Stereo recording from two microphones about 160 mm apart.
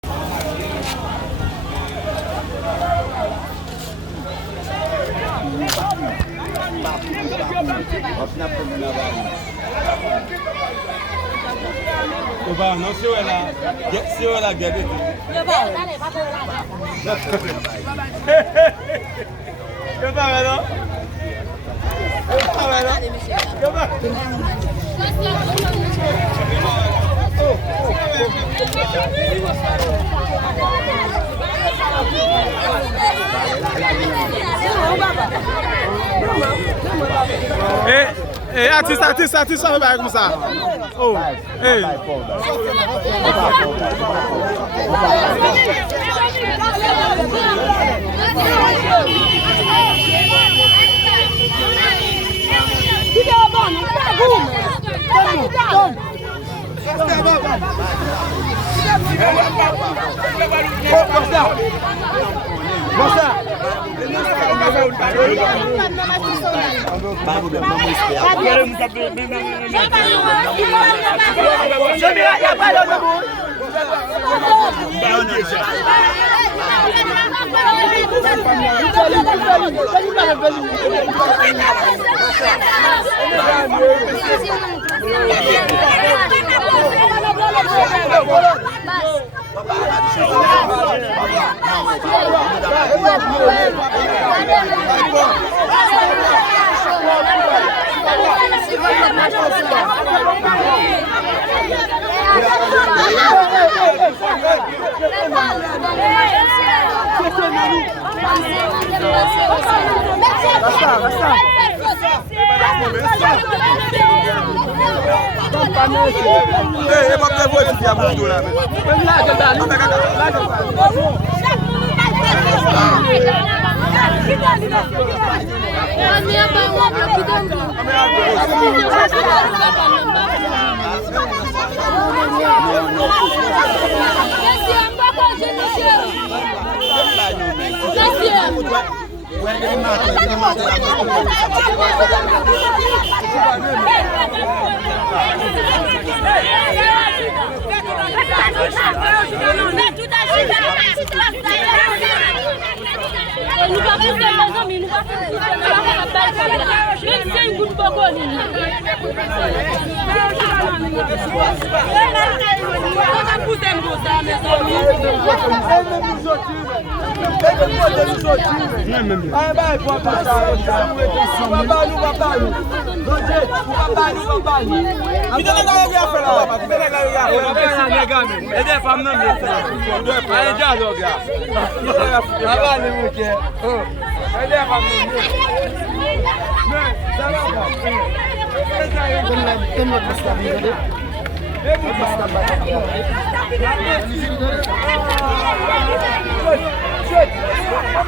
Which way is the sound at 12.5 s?
40° right (ahead or behind).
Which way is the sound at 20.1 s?
10° right (ahead or behind).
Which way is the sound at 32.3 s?
40° right (ahead or behind).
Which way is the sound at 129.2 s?
25° left (ahead or behind).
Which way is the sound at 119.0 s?
35° left (ahead or behind).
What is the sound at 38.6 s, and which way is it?
Speech, 5° left (ahead or behind).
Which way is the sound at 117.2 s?
20° left (ahead or behind).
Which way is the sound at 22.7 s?
20° right (ahead or behind).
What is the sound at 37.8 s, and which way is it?
Run, 10° right (ahead or behind).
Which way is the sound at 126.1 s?
15° left (ahead or behind).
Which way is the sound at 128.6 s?
15° left (ahead or behind).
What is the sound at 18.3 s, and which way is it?
Speech, 10° right (ahead or behind).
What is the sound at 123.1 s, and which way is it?
Speech, 10° right (ahead or behind).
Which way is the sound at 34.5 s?
5° left (ahead or behind).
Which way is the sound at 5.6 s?
5° right (ahead or behind).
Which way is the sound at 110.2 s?
25° left (ahead or behind).